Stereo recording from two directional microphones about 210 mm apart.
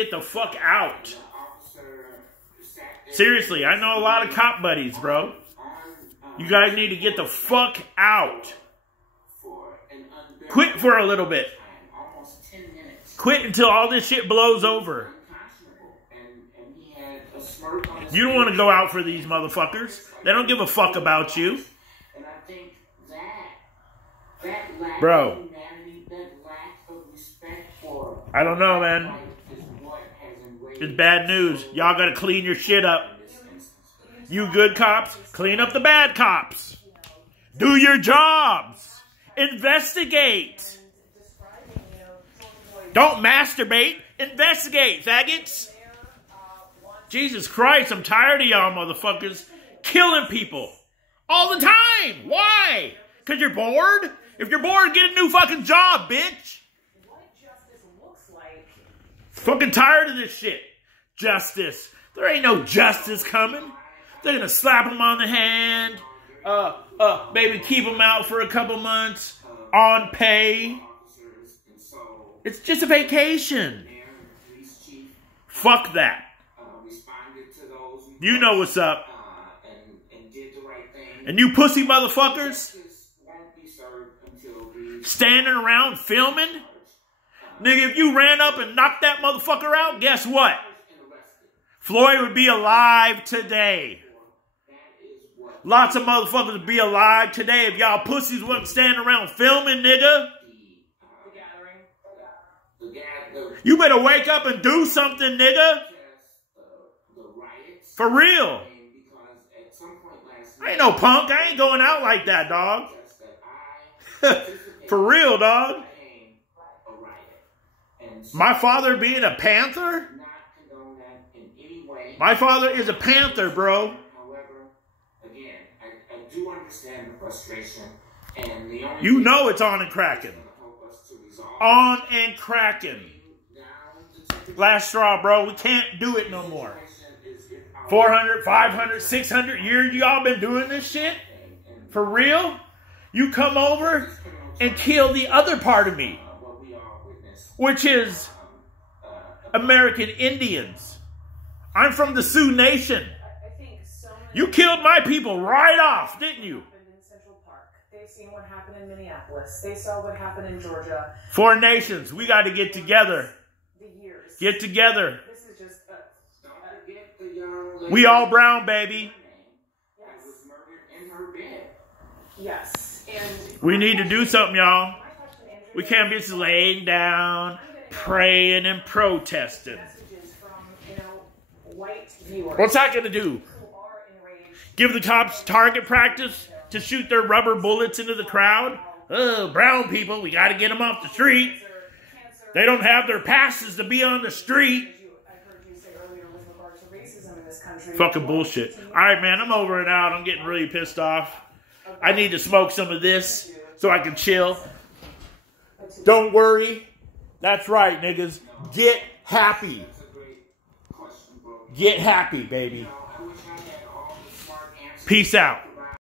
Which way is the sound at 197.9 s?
10° right (ahead or behind).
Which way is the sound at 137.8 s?
10° right (ahead or behind).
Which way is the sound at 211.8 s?
25° left (ahead or behind).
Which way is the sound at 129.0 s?
10° right (ahead or behind).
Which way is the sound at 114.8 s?
15° right (ahead or behind).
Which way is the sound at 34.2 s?
10° right (ahead or behind).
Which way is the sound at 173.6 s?
5° right (ahead or behind).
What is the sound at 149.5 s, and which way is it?
A man's voice, 10° right (ahead or behind).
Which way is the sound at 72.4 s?
10° right (ahead or behind).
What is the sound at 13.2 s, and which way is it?
A man's voice, 10° right (ahead or behind).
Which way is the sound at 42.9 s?
5° right (ahead or behind).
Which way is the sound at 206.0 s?
20° left (ahead or behind).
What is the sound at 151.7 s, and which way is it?
Speech, 15° right (ahead or behind).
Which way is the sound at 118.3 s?
15° right (ahead or behind).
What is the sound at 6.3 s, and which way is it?
A man's voice, 10° right (ahead or behind).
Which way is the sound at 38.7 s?
10° right (ahead or behind).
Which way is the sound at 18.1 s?
10° right (ahead or behind).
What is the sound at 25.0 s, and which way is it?
Speech, 5° right (ahead or behind).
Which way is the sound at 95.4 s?
15° right (ahead or behind).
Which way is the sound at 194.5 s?
10° right (ahead or behind).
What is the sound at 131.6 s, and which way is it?
A man's voice, 15° right (ahead or behind).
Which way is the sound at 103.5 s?
15° right (ahead or behind).